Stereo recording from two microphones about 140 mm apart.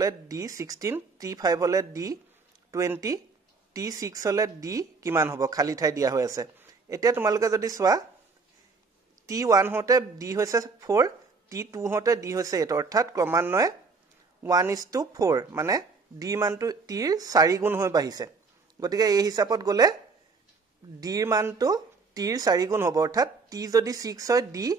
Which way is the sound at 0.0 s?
25° right (ahead or behind).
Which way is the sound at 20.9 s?
25° right (ahead or behind).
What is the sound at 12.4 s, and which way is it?
Speech, 25° right (ahead or behind).